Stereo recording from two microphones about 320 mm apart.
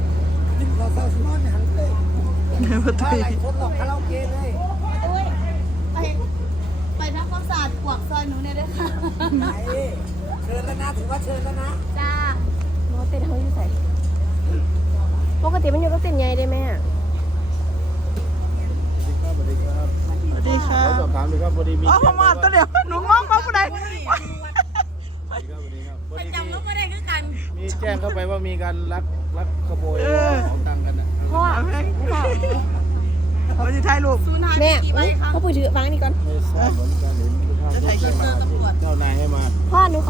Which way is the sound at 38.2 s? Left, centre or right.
Right.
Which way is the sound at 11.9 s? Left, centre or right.
Right.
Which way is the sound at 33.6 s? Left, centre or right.
Centre.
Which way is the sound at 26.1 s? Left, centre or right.
Right.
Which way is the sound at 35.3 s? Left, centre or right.
Centre.